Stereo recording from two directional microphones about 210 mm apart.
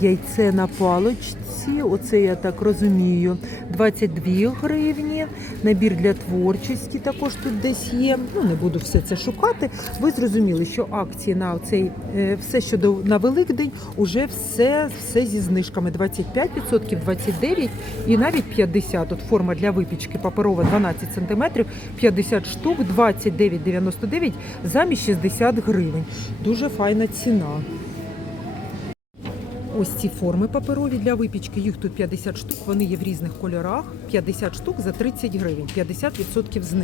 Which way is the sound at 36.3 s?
50° left (ahead or behind).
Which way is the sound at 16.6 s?
Centre (ahead or behind).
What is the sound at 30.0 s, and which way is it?
Speech, 30° left (ahead or behind).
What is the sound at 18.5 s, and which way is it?
Speech, 5° left (ahead or behind).